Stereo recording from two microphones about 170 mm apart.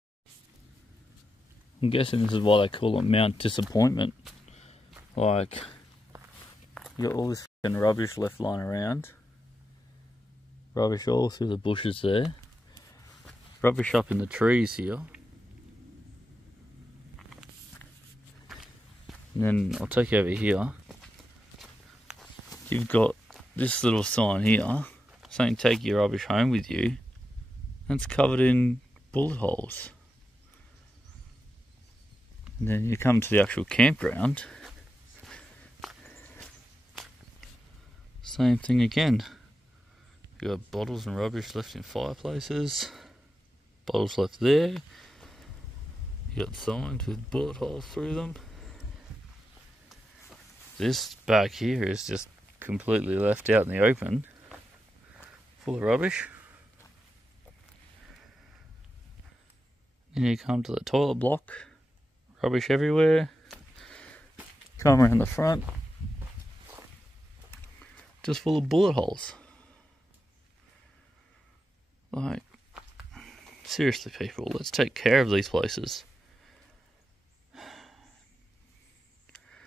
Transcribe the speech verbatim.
I'm guessing this is why they call it Mount Disappointment. Like, you got all this fucking rubbish left lying around. Rubbish all through the bushes there. Rubbish up in the trees here. And then I'll take you over here. You've got this little sign here saying take your rubbish home with you. And it's covered in bullet holes. And then you come to the actual campground. Same thing again. You got bottles and rubbish left in fireplaces. Bottles left there. You got signs with bullet holes through them. This back here is just completely left out in the open, full of rubbish. Then you come to the toilet block, rubbish everywhere. Come around the front, just full of bullet holes. Like, seriously people, let's take care of these places.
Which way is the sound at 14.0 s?
10° right (ahead or behind).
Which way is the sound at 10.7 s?
20° left (ahead or behind).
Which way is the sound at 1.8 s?
30° left (ahead or behind).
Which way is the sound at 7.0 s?
20° left (ahead or behind).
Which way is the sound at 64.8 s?
20° left (ahead or behind).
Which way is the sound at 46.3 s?
5° left (ahead or behind).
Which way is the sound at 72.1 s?
5° left (ahead or behind).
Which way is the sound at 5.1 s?
40° left (ahead or behind).